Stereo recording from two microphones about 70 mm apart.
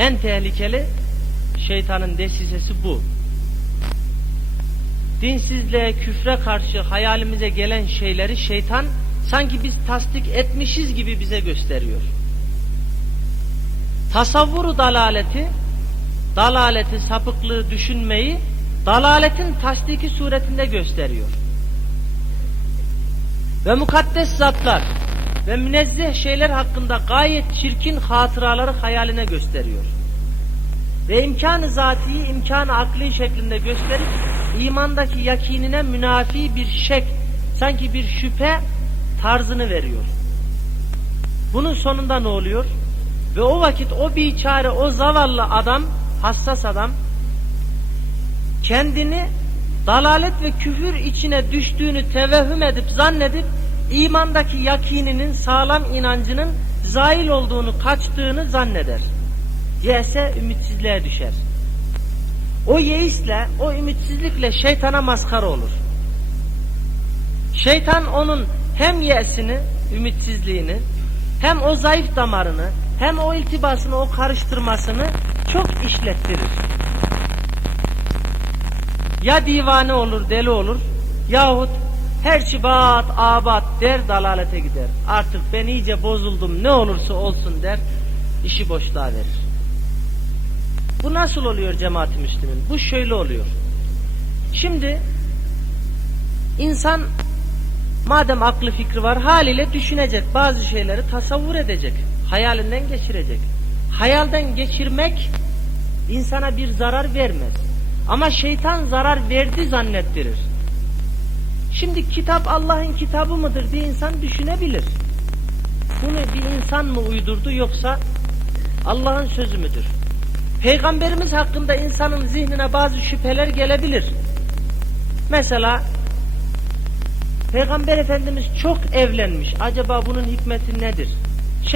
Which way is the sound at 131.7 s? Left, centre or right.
Right.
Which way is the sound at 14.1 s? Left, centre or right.
Centre.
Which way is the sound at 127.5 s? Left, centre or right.
Right.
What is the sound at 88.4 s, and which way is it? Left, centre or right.
A man's voice, right.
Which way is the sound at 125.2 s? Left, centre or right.
Right.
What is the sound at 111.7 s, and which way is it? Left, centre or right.
Speech, right.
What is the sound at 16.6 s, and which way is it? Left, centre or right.
A man's voice, centre.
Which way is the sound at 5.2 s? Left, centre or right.
Right.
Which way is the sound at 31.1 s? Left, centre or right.
Right.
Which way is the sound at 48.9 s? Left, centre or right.
Right.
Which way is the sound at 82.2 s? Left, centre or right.
Right.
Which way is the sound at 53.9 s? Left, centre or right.
Right.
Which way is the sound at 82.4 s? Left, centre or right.
Right.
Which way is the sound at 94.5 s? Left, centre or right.
Right.